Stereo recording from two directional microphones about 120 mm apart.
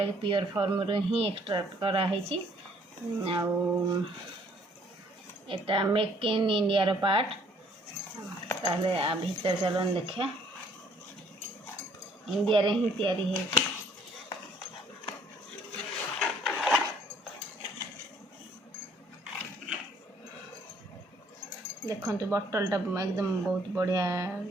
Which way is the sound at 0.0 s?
45° right (ahead or behind).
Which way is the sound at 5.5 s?
45° right (ahead or behind).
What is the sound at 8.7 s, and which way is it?
A woman's voice, 45° right (ahead or behind).